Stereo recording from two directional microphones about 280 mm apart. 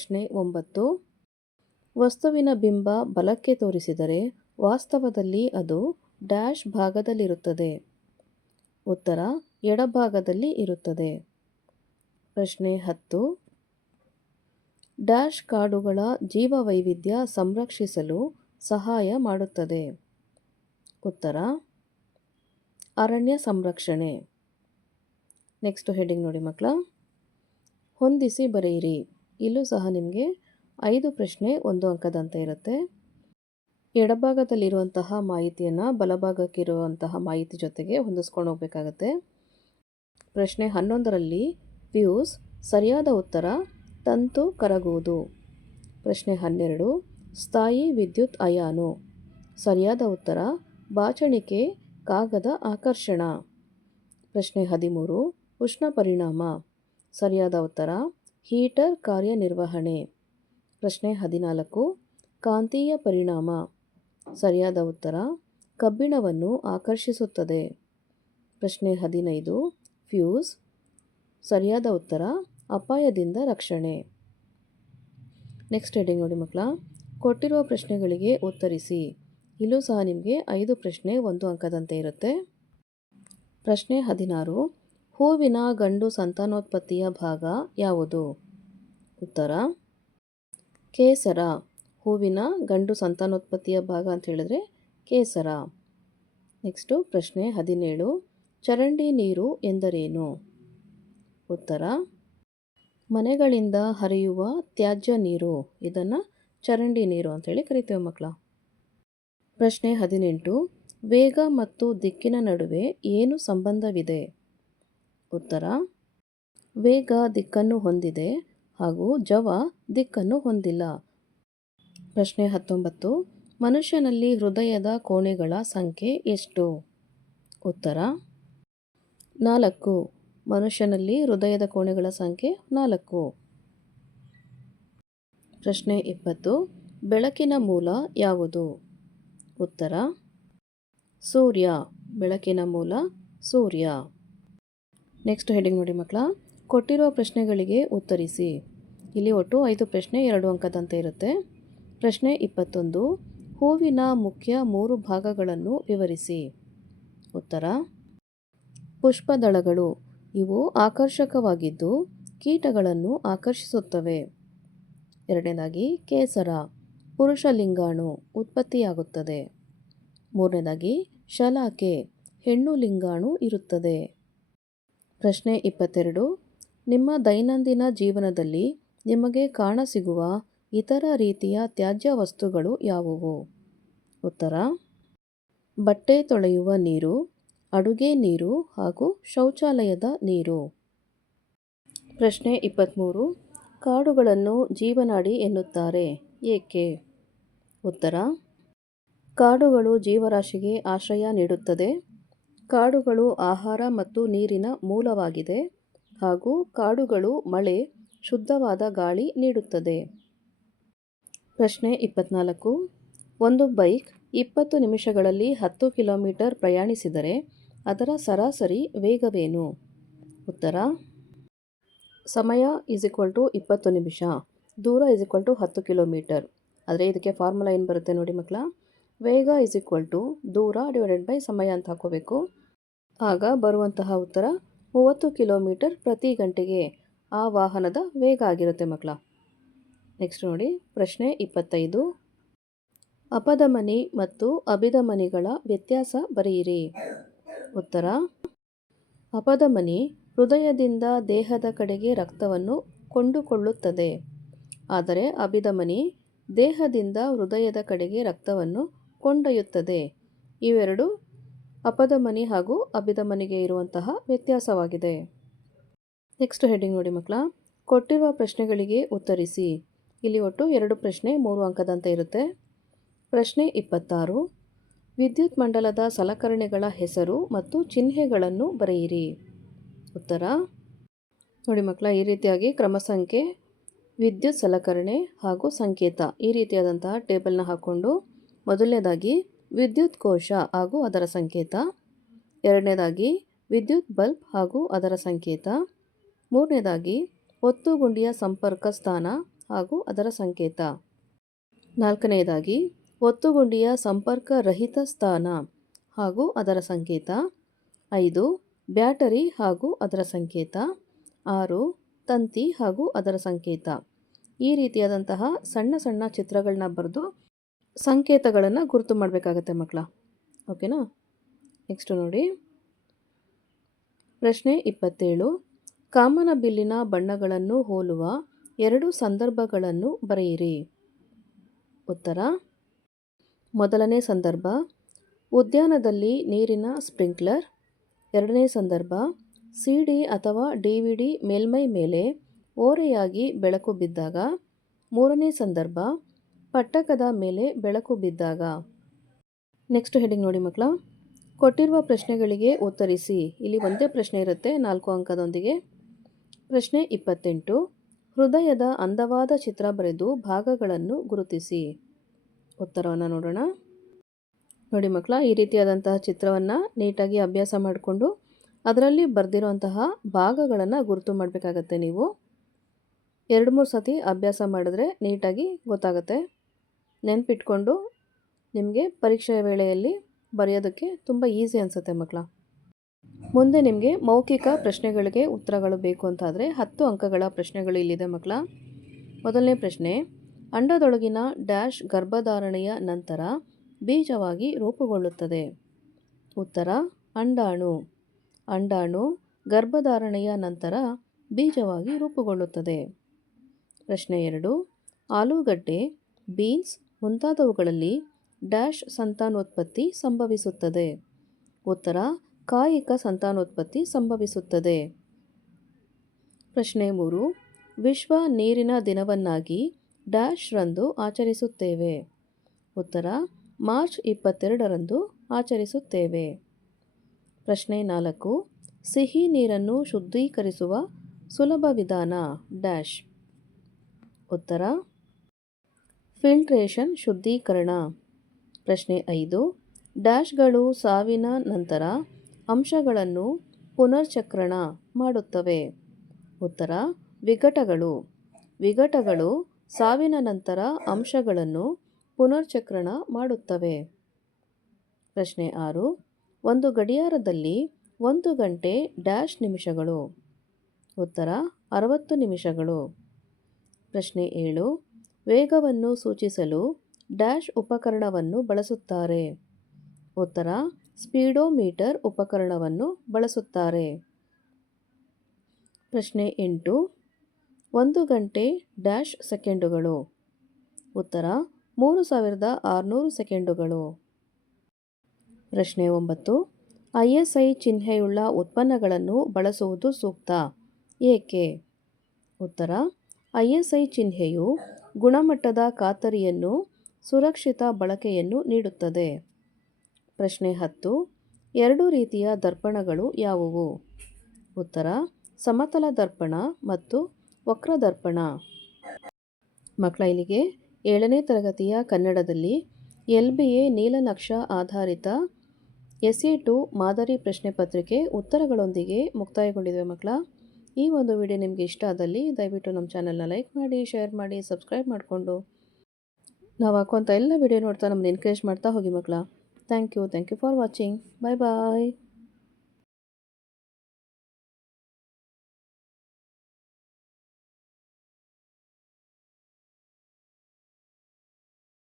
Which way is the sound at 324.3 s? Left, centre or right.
Centre.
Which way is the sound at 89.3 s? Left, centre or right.
Centre.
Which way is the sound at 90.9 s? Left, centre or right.
Centre.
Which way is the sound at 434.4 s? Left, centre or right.
Centre.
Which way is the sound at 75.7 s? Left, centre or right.
Centre.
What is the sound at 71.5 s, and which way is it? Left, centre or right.
A woman's voice, centre.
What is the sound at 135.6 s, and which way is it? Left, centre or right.
Speech, centre.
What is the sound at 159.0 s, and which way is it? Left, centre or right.
Speech, centre.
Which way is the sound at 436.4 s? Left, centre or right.
Centre.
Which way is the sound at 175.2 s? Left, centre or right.
Centre.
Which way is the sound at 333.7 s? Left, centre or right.
Centre.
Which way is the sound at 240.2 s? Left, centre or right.
Centre.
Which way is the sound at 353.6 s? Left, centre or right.
Centre.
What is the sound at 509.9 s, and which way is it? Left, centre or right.
A woman's voice, centre.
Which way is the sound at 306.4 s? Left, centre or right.
Centre.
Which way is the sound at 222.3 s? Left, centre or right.
Centre.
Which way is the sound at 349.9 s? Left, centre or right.
Centre.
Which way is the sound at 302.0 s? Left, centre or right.
Centre.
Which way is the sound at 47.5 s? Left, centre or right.
Centre.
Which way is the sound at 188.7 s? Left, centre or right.
Centre.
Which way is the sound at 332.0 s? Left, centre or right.
Centre.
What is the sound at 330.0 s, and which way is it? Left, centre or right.
A woman's voice, centre.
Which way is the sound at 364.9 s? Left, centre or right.
Centre.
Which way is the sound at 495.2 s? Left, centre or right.
Centre.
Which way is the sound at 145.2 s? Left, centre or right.
Centre.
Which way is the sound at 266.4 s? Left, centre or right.
Centre.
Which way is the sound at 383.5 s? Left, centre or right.
Centre.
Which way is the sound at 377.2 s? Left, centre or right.
Centre.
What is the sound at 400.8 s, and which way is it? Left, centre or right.
A woman's voice, centre.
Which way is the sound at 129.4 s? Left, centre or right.
Centre.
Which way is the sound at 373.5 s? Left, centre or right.
Centre.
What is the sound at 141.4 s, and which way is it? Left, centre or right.
Speech, centre.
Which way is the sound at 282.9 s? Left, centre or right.
Centre.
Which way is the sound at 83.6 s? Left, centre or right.
Centre.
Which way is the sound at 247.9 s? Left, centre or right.
Centre.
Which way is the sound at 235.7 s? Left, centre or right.
Centre.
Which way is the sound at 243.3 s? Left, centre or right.
Centre.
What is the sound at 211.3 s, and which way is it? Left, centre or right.
Speech, centre.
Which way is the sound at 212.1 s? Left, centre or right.
Centre.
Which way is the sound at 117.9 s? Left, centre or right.
Centre.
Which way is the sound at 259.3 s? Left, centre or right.
Centre.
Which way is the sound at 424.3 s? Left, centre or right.
Centre.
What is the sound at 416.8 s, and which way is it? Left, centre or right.
A woman's voice, centre.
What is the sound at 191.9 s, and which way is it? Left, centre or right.
Speech, centre.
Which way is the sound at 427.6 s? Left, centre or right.
Centre.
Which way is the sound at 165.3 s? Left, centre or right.
Centre.